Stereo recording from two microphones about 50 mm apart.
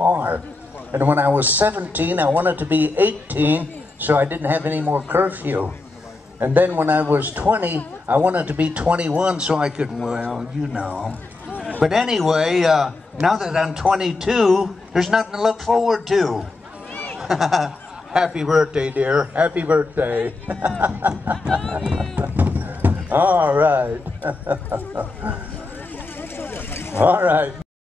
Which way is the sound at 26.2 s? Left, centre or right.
Left.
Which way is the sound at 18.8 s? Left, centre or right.
Right.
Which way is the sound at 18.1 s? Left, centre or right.
Centre.